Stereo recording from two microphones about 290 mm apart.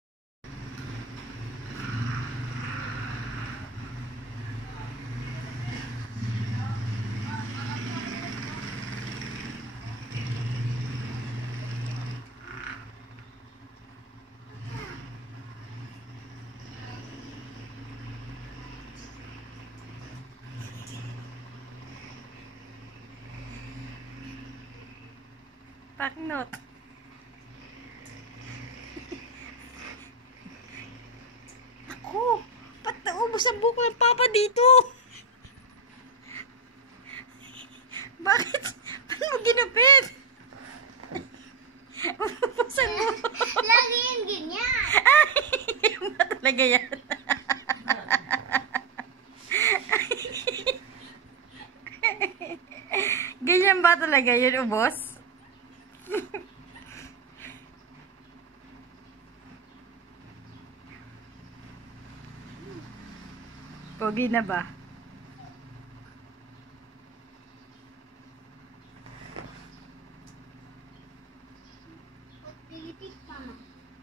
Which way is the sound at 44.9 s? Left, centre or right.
Centre.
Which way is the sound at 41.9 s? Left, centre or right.
Centre.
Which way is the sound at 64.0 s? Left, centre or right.
Centre.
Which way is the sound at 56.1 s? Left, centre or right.
Centre.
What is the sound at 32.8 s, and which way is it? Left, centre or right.
Speech, centre.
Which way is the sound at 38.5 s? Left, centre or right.
Centre.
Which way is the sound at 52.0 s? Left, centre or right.
Centre.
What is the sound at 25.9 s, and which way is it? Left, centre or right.
Speech, centre.